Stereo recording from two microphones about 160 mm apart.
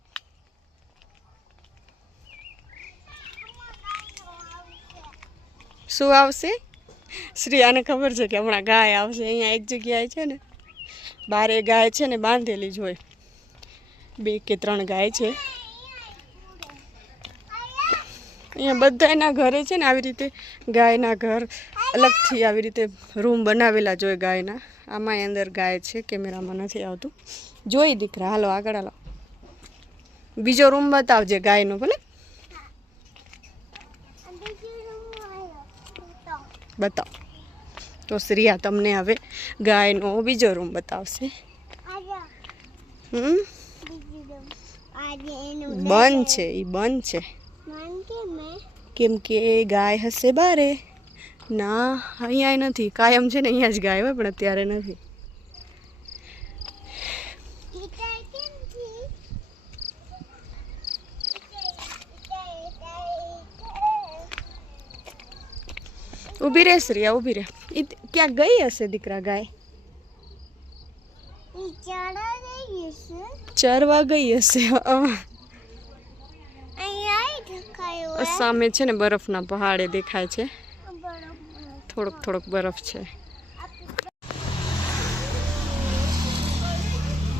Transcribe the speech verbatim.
શું આવશે? શ્રી આને ખબર છે કે હમણાં ગાય આવશે. અહીંયા એક જગ્યાએ છે ને બારે ગાય છે ને બાંધેલી જ હોય, બે કે ત્રણ ગાય છે. અહીંયા બધાના ઘરે છે ને આવી રીતે ગાયના ઘર અલગથી આવી રીતે રૂમ બનાવેલા જ હોય ગાયના. આમાં અંદર ગાય છે, કેમેરામાં નથી આવતું. જોઈ દીકરા, હાલો આગળ હાલો. બીજો રૂમ બતાવજે ગાયનો ભલે. બતાવ. તો શ્રીયા તમને હવે ગાયનો બીજો રૂમ બતાવશે. હમ બંધ છે, એ બંધ છે કેમ કે ગાય હશે બારે. ના અહીંયા નથી, કાયમ છે ને અહીંયા જ ગાય હોય, પણ અત્યારે નથી. ઊભી રહે શ્રીયા, ઊભી રહે. ક્યાં ગઈ હશે દીકરા ગાય? ચરવા ગઈ હશે. સામે છે ને બરફના પહાડે દેખાય છે, થોડોક થોડોક બરફ છે.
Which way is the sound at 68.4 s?
35° right (ahead or behind).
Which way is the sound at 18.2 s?
20° right (ahead or behind).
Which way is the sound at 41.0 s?
30° right (ahead or behind).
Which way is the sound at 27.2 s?
30° right (ahead or behind).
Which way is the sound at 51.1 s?
10° right (ahead or behind).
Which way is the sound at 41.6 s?
5° left (ahead or behind).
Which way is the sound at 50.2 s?
30° right (ahead or behind).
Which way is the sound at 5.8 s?
20° right (ahead or behind).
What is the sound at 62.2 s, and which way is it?
Child singing, 25° right (ahead or behind).